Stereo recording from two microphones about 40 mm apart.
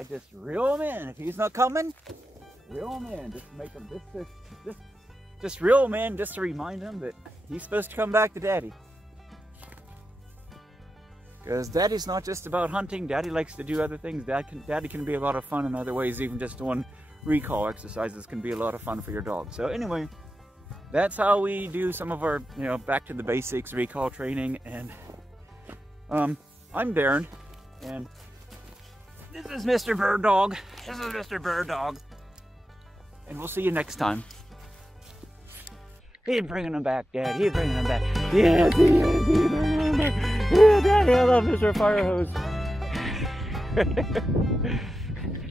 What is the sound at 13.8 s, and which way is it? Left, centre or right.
Speech, right.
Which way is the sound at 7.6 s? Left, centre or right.
Right.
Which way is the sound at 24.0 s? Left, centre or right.
Right.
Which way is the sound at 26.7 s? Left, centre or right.
Right.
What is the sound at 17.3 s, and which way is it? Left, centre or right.
Speech, right.